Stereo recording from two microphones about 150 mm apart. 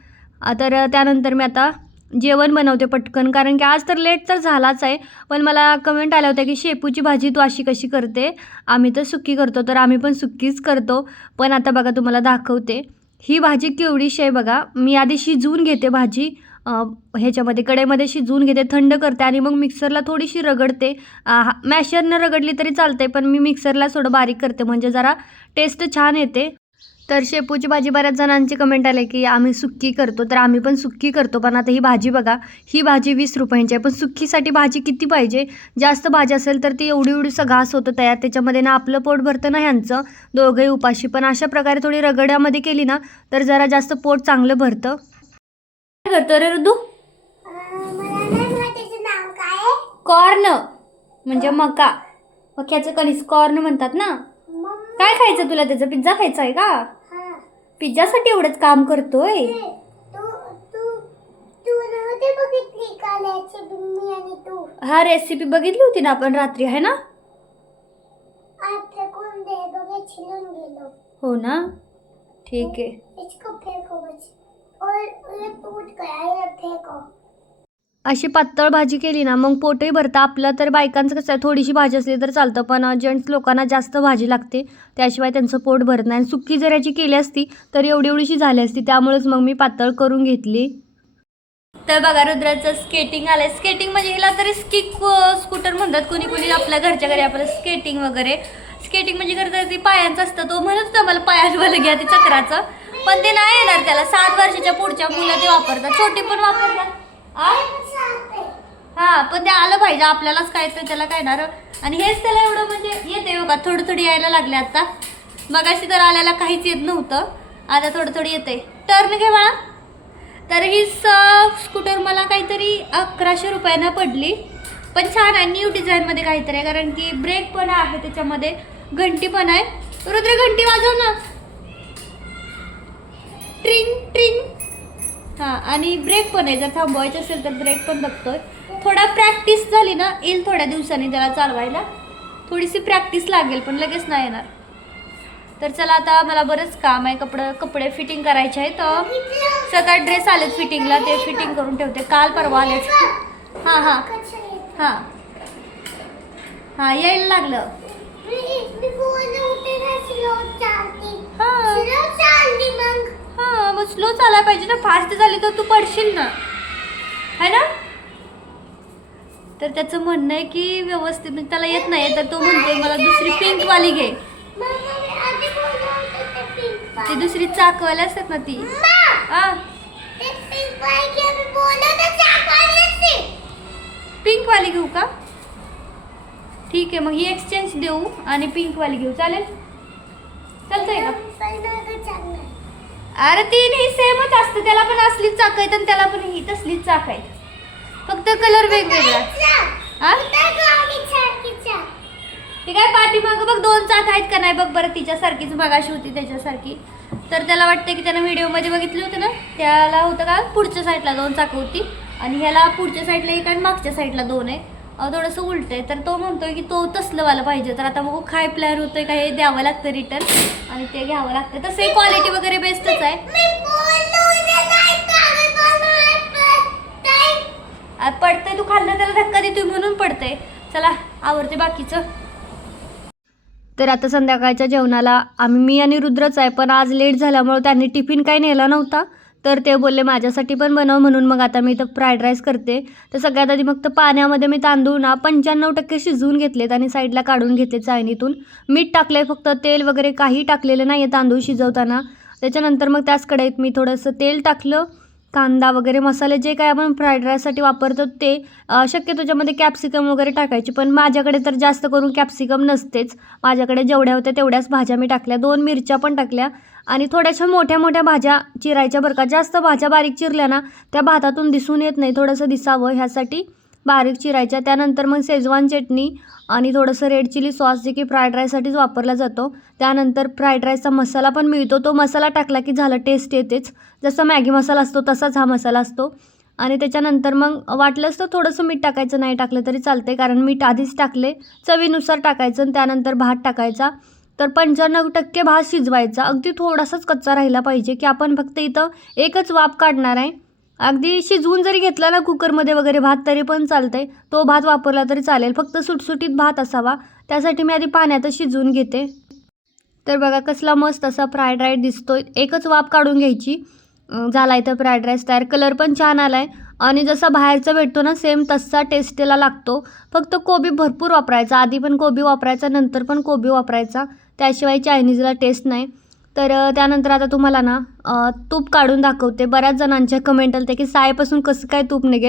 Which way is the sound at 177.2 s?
5° right (ahead or behind).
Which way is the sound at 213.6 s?
10° right (ahead or behind).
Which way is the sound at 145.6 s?
5° right (ahead or behind).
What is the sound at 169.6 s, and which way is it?
A woman's voice, 5° right (ahead or behind).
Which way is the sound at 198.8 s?
40° left (ahead or behind).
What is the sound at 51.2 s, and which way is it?
A woman's voice, 5° left (ahead or behind).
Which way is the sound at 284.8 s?
15° left (ahead or behind).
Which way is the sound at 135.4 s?
10° right (ahead or behind).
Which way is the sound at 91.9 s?
5° right (ahead or behind).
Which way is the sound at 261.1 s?
20° left (ahead or behind).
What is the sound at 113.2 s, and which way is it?
A woman's voice, centre (ahead or behind).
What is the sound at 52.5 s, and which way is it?
A woman's voice, 25° left (ahead or behind).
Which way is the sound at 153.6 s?
25° right (ahead or behind).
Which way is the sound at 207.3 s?
Centre (ahead or behind).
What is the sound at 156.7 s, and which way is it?
A woman's voice, 15° right (ahead or behind).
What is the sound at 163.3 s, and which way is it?
A woman's voice, 10° right (ahead or behind).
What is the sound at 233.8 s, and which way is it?
A woman's voice, 15° left (ahead or behind).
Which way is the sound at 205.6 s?
15° right (ahead or behind).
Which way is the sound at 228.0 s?
Centre (ahead or behind).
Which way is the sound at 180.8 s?
35° left (ahead or behind).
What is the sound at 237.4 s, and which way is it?
Speech, 15° left (ahead or behind).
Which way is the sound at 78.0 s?
15° left (ahead or behind).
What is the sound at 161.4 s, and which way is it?
Child singing, 10° right (ahead or behind).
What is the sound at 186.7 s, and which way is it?
A woman's voice, 5° right (ahead or behind).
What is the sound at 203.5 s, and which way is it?
A woman's voice, 5° right (ahead or behind).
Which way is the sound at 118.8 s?
5° right (ahead or behind).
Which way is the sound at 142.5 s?
Centre (ahead or behind).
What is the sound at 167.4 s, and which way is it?
Music, 5° right (ahead or behind).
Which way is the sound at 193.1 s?
5° right (ahead or behind).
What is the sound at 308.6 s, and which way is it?
Speech, 15° left (ahead or behind).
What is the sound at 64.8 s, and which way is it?
A woman's voice, 5° left (ahead or behind).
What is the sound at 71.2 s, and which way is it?
A woman's voice, centre (ahead or behind).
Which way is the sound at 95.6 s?
Centre (ahead or behind).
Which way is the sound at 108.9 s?
Centre (ahead or behind).